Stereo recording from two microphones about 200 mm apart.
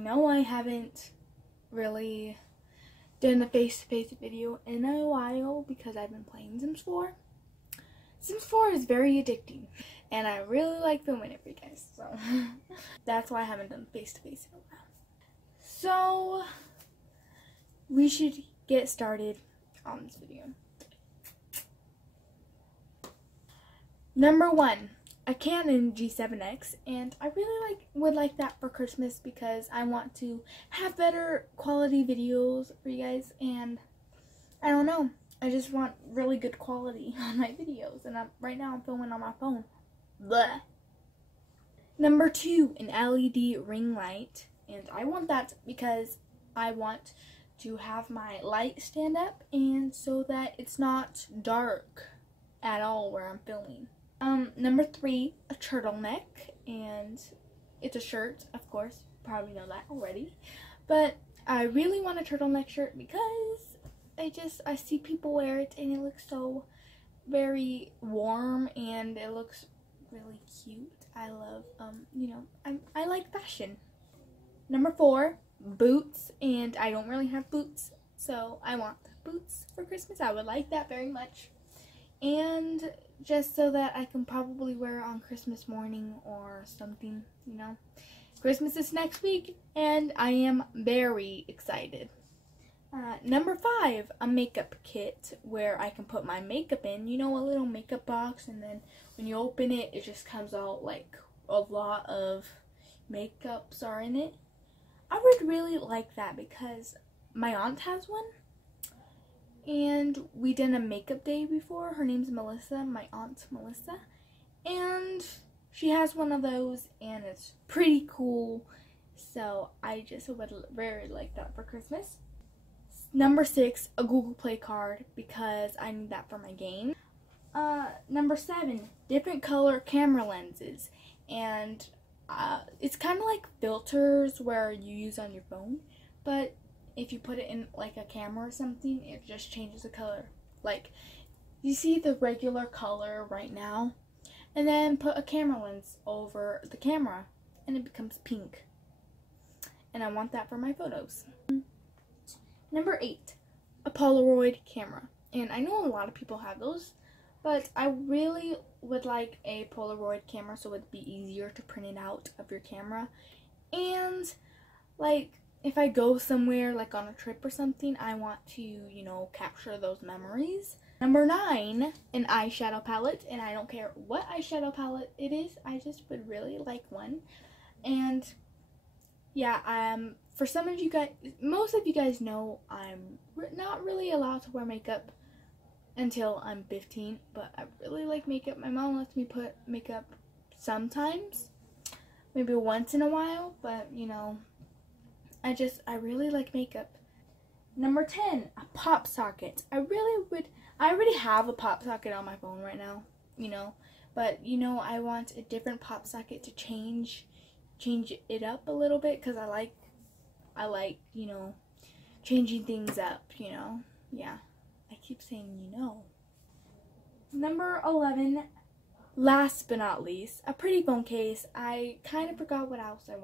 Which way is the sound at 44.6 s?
Centre (ahead or behind).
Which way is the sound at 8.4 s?
Centre (ahead or behind).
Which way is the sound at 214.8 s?
Centre (ahead or behind).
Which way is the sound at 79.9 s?
Centre (ahead or behind).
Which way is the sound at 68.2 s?
5° left (ahead or behind).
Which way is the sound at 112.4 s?
5° left (ahead or behind).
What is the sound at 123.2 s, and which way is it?
Speech, centre (ahead or behind).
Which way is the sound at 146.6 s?
Centre (ahead or behind).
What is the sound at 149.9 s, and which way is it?
Speech, centre (ahead or behind).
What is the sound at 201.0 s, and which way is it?
A woman's voice, centre (ahead or behind).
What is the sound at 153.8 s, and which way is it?
Speech, centre (ahead or behind).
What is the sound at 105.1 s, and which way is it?
A woman's voice, centre (ahead or behind).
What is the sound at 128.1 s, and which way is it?
Speech, centre (ahead or behind).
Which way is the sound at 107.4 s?
Centre (ahead or behind).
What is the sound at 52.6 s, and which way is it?
A woman's voice, centre (ahead or behind).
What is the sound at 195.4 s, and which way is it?
A woman's voice, centre (ahead or behind).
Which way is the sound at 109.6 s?
Centre (ahead or behind).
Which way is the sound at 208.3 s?
Centre (ahead or behind).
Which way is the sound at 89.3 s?
Centre (ahead or behind).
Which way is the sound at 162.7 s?
Centre (ahead or behind).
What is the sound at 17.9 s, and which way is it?
A woman's voice, centre (ahead or behind).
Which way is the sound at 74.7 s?
Centre (ahead or behind).